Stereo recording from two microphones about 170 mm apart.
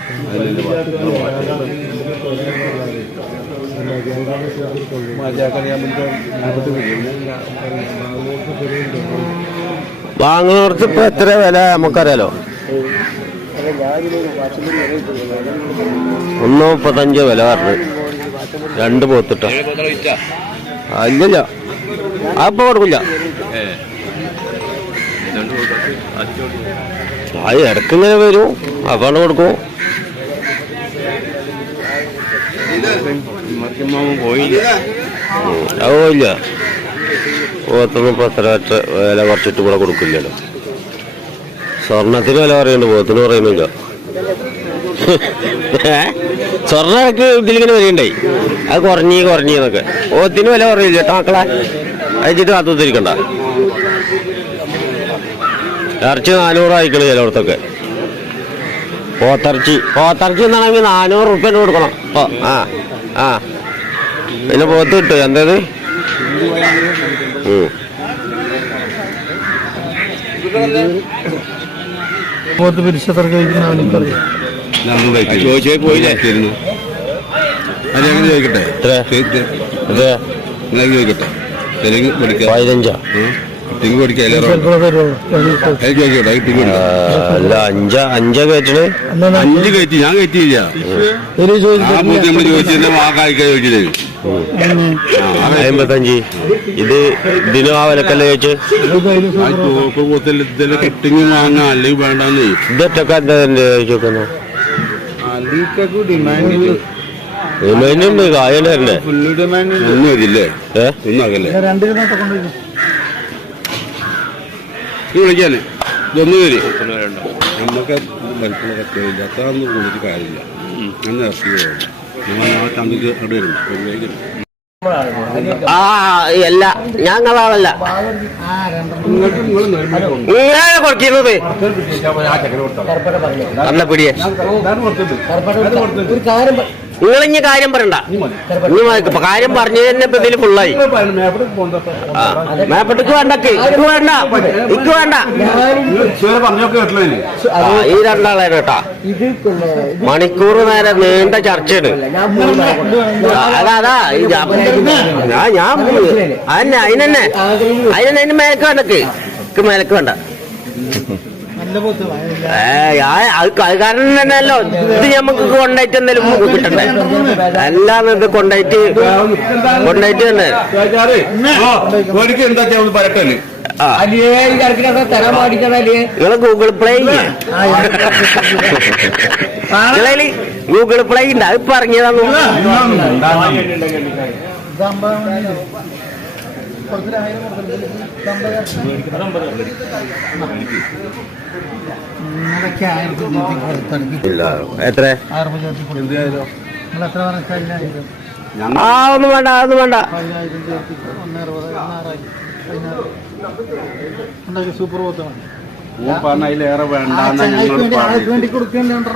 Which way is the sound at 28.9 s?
Centre (ahead or behind).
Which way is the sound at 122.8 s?
90° left.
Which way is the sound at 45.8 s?
10° left (ahead or behind).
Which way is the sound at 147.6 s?
5° left (ahead or behind).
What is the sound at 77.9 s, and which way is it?
Speech, 90° left.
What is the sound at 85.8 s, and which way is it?
Speech, 90° left.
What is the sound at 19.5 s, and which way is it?
A man's voice, 55° left (ahead or behind).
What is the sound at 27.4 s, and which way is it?
Speech, centre (ahead or behind).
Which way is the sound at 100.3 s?
90° left.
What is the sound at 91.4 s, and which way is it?
Speech, 30° right (ahead or behind).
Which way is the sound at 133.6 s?
Centre (ahead or behind).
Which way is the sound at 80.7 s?
90° left.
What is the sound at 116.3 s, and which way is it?
Speech, 65° left (ahead or behind).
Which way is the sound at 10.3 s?
30° left (ahead or behind).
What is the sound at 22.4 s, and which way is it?
A man's voice, 5° left (ahead or behind).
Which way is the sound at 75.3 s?
60° left (ahead or behind).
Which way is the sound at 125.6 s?
Centre (ahead or behind).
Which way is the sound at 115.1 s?
75° left (ahead or behind).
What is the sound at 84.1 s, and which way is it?
Speech, 90° left.